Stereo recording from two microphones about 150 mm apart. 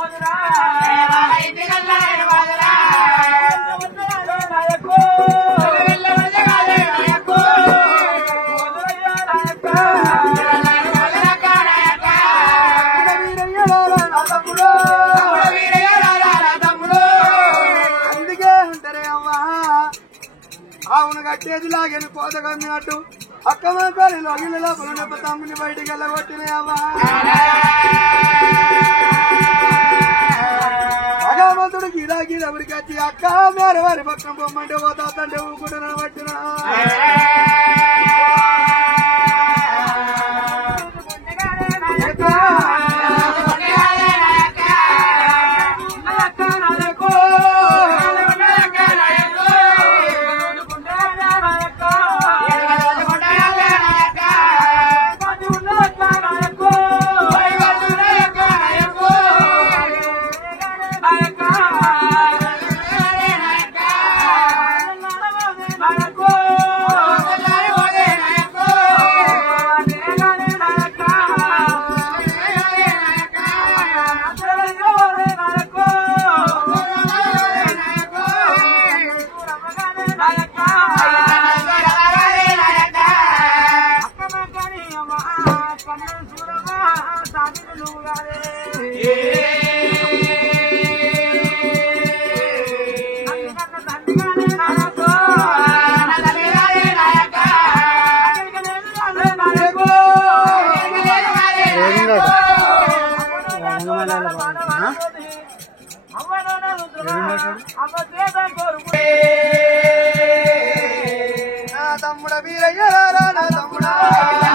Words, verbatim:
అవును కట్టేది లాగని పోతగమ్మినట్టు అక్కమ కాలిలో ఇళ్ళ లోపల నెప్ప తమ్ముని బయటికి వెళ్ళగొట్టినాయవ్వా భగవంతుడు గిరా గిరా ఉడికొచ్చి అక్క మేర వారి పక్కన పొమ్మంటే పోతా తండ్రి ఊకుంటున్నా పట్టినా తమ్ముడ వీరయ్య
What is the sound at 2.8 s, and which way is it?
Music, 40° left (ahead or behind).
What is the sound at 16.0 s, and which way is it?
Music, 30° left (ahead or behind).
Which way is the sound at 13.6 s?
20° left (ahead or behind).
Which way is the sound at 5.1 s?
20° left (ahead or behind).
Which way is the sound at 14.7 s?
Centre (ahead or behind).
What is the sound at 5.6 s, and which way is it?
Music, 35° left (ahead or behind).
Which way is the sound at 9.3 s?
20° left (ahead or behind).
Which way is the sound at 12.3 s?
40° left (ahead or behind).